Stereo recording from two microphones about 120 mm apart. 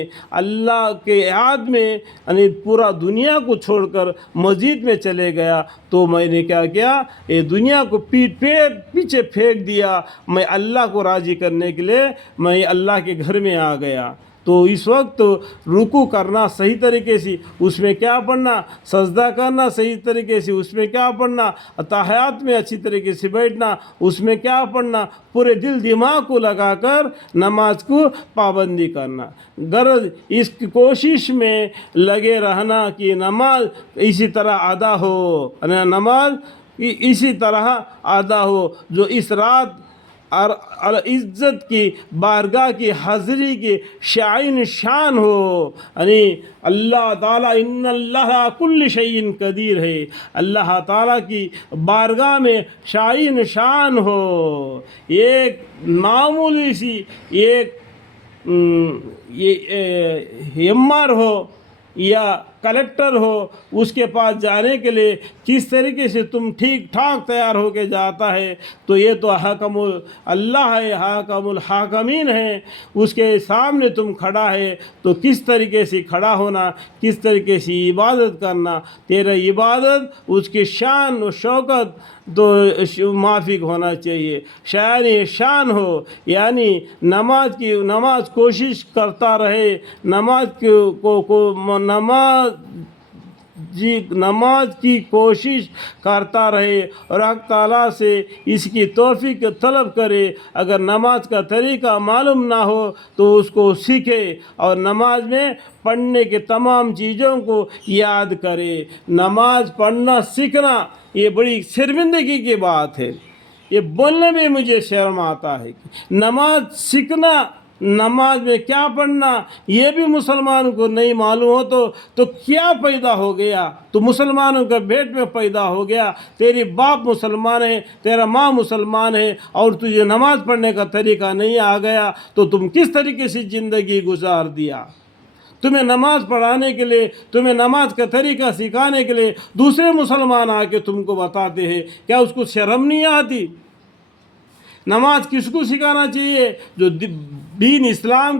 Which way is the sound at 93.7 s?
40° left (ahead or behind).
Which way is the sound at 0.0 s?
35° left (ahead or behind).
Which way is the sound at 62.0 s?
60° left (ahead or behind).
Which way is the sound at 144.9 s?
35° left (ahead or behind).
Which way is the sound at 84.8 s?
45° left (ahead or behind).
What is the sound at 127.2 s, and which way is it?
A man's voice, 35° left (ahead or behind).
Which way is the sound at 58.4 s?
45° left (ahead or behind).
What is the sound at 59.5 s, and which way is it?
A man's voice, 60° left (ahead or behind).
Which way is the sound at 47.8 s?
80° left.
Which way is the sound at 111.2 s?
25° left (ahead or behind).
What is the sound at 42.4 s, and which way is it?
Speech, 40° left (ahead or behind).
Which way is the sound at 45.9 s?
50° left (ahead or behind).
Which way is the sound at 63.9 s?
55° left (ahead or behind).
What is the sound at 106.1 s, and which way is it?
Speech, 40° left (ahead or behind).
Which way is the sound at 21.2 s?
40° left (ahead or behind).